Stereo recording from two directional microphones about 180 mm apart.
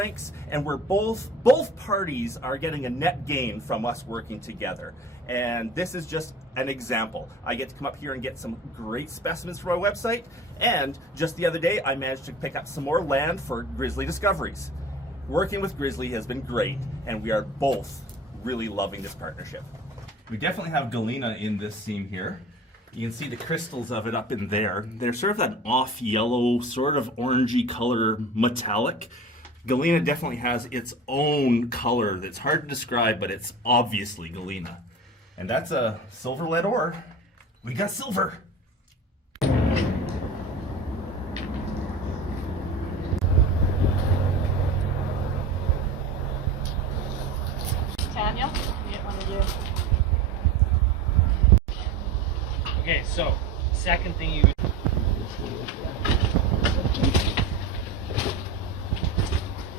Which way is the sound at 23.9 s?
40° left (ahead or behind).